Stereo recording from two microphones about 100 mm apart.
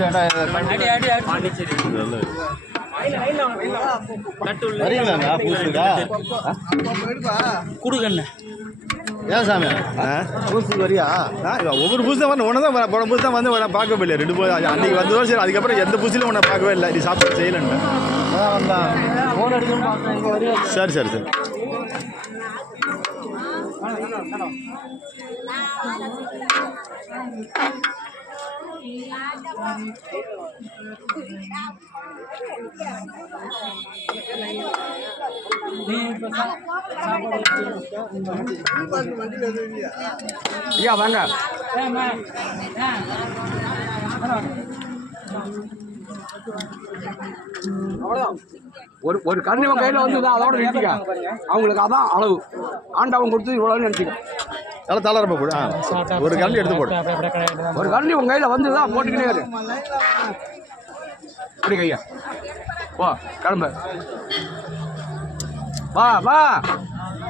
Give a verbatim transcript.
குடுக்கண்ண ஏன் சாமி பூசுக்கு வரியா ஒவ்வொரு பூசு தான் ஒன்று தான் போன பூசு தான் வந்து நான் பார்க்கவே இல்லை ரெண்டு போது அன்றைக்கி வந்ததோ சரி அதுக்கப்புறம் எந்த பூசிலும் உன்னை பார்க்கவே இல்லை நீ சாப்பிட்டு செய்யலன்னு சரி சரி சரி ஐயா வாங்க ஒரு ஒரு கண்ணிவன் கையில் வந்து அதோட நிறுத்திக்க அவங்களுக்கு அதான் அளவு ஆண்டவன் கொடுத்து இவ்வளோன்னு நினச்சிக்க நல்லா தளரப்ப போடு ஒரு கரண்டி எடுத்து போடு ஒரு கரண்டி உங்கள் கையில் வந்து தான் போட்டுக்கிட்டே இரு அப்படி கையா வா கிளம்பு வா வா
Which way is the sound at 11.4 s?
5° left (ahead or behind).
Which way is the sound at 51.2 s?
50° right (ahead or behind).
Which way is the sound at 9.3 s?
Centre (ahead or behind).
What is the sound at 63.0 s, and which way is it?
Speech, 5° left (ahead or behind).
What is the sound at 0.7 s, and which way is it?
Speech, 30° right (ahead or behind).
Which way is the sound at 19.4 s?
35° left (ahead or behind).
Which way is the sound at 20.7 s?
10° right (ahead or behind).